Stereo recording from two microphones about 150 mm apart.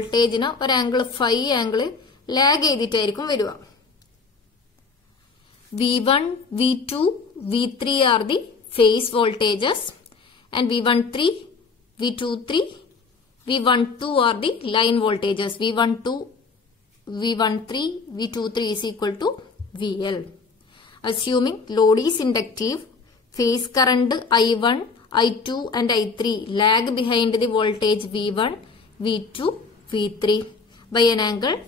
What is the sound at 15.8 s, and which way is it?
A woman's voice, 30° left (ahead or behind).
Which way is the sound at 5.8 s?
40° left (ahead or behind).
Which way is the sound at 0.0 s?
30° left (ahead or behind).